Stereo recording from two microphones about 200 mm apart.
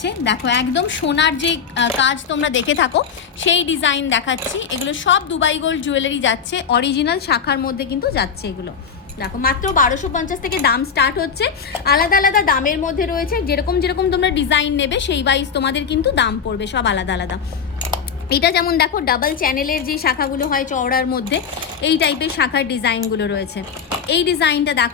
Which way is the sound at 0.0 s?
60° left (ahead or behind).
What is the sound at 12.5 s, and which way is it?
A woman's voice, 45° left (ahead or behind).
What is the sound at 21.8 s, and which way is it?
A woman's voice, 55° left (ahead or behind).